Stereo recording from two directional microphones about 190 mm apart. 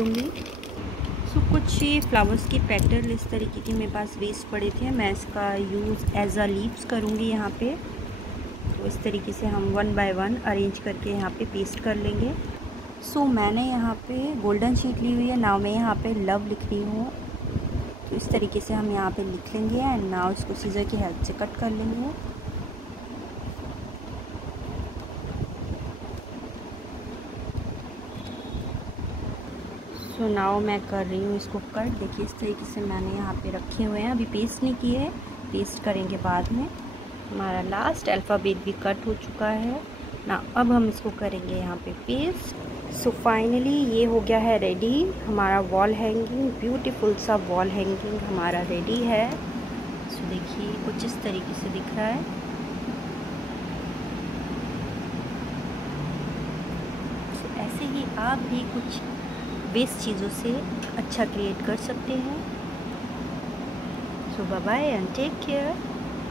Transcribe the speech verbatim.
सो so, कुछ ये flowers की पेटल इस तरीके की मेरे पास वेस्ट पड़े थे, मैं इसका यूज़ एज अ लीव्स करूँगी यहाँ पे। तो इस तरीके से हम वन बाय वन अरेंज करके यहाँ पे पेस्ट कर लेंगे। सो so, मैंने यहाँ पे गोल्डन शीट ली हुई है, नाउ मैं यहाँ पे लव लिख रही हूँ। तो इस तरीके से हम यहाँ पे लिख लेंगे एंड नाउ इसको सीजर की हेल्प से कट कर लेंगे। सो so, नाउ मैं कर रही हूँ इसको कट। देखिए इस तरीके से मैंने यहाँ पे रखे हुए हैं, अभी पेस्ट नहीं किए, पेस्ट करेंगे बाद में। हमारा लास्ट अल्फ़ाबेट भी कट हो चुका है ना, अब हम इसको करेंगे यहाँ पे पेस्ट। सो so, फाइनली ये हो गया है रेडी, हमारा वॉल हैंगिंग, ब्यूटीफुल सा वॉल हैंगिंग हमारा रेडी है। सो so, देखिए कुछ इस तरीके से दिख रहा है। so, ऐसे ही आप भी कुछ वेस्ट चीज़ों से अच्छा क्रिएट कर सकते हैं। सो bye bye and take care.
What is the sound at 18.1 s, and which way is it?
Speech, 10° right (ahead or behind).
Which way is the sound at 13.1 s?
15° right (ahead or behind).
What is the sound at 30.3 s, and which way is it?
Speech, 5° right (ahead or behind).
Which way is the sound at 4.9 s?
5° left (ahead or behind).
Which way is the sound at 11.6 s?
5° left (ahead or behind).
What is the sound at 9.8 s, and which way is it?
Speech, 5° left (ahead or behind).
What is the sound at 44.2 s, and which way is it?
Speech, 5° left (ahead or behind).